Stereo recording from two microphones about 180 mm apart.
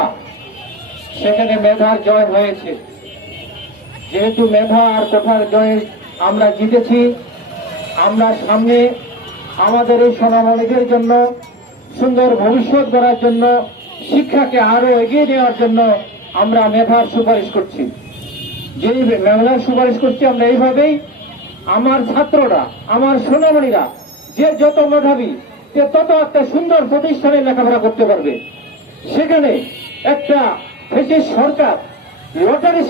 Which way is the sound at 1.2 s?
60° left (ahead or behind).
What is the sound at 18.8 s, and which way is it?
A man's voice, 60° left (ahead or behind).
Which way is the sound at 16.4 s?
65° left (ahead or behind).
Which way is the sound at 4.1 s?
60° left (ahead or behind).